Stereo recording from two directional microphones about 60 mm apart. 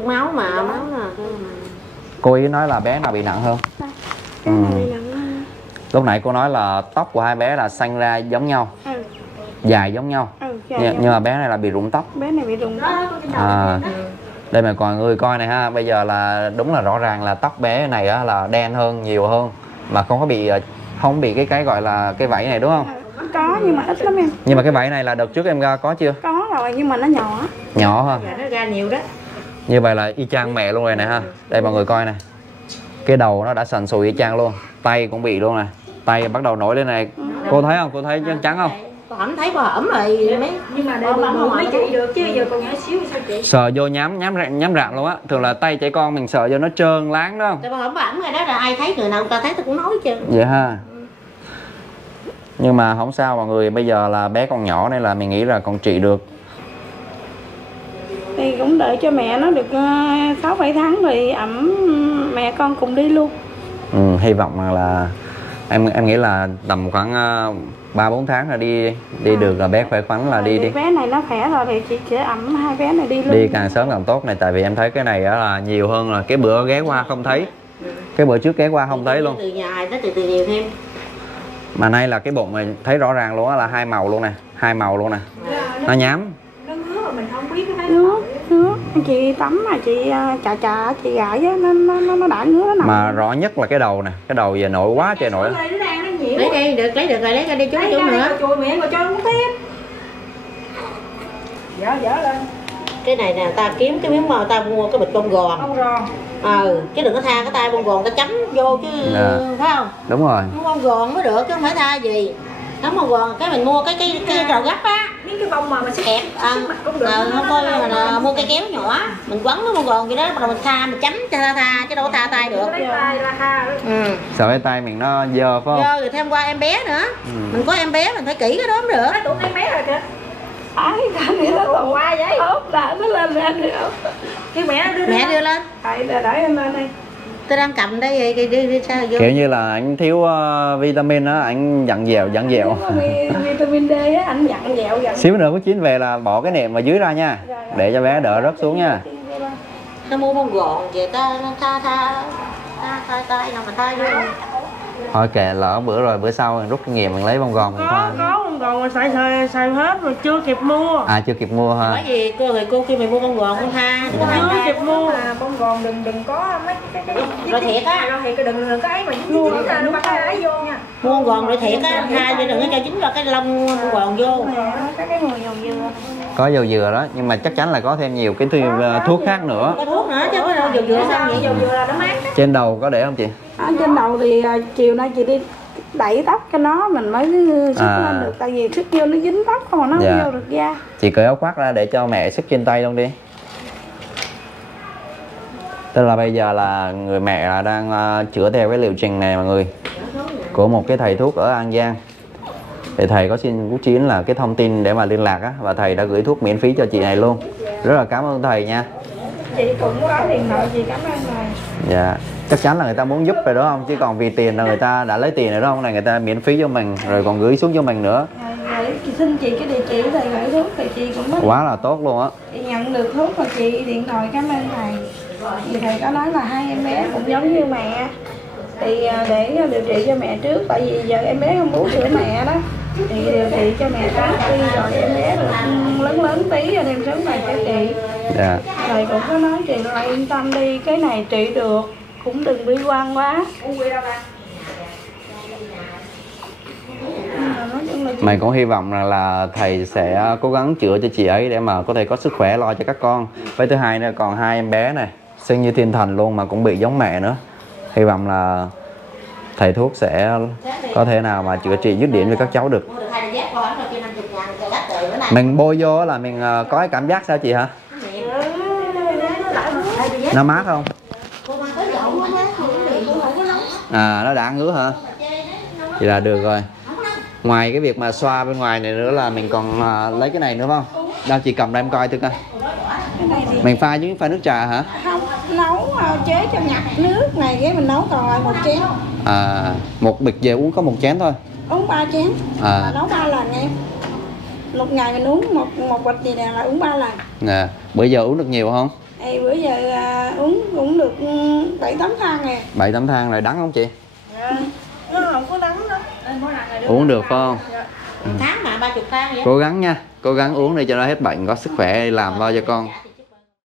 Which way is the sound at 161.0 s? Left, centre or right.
Right.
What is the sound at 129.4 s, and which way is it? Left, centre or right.
A woman's voice, left.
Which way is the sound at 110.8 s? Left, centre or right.
Centre.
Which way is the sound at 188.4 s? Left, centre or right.
Centre.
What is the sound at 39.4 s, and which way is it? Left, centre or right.
A woman's voice, centre.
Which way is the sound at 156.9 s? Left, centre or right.
Right.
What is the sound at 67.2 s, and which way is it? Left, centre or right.
A woman's voice, right.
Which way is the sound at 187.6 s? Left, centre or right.
Right.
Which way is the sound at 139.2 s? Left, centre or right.
Right.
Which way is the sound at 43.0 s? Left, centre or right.
Right.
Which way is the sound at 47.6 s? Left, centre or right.
Centre.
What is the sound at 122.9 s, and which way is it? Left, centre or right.
A woman's voice, left.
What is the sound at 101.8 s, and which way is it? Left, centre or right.
Speech, left.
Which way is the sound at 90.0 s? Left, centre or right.
Right.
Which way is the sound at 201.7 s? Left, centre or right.
Right.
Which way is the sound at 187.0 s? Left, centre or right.
Right.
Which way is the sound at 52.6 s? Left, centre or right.
Right.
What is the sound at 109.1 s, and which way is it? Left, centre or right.
Speech, right.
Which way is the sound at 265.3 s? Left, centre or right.
Right.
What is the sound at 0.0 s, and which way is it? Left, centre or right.
A woman's voice, centre.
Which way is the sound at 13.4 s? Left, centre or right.
Right.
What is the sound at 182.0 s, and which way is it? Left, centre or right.
Speech, left.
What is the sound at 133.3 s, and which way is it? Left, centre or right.
A woman's voice, centre.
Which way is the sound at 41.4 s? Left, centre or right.
Left.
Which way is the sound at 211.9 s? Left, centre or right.
Right.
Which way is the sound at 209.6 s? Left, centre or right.
Centre.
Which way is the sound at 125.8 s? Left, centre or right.
Centre.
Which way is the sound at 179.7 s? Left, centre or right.
Left.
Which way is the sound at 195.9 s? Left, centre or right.
Right.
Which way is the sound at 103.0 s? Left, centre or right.
Centre.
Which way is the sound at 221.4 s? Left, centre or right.
Right.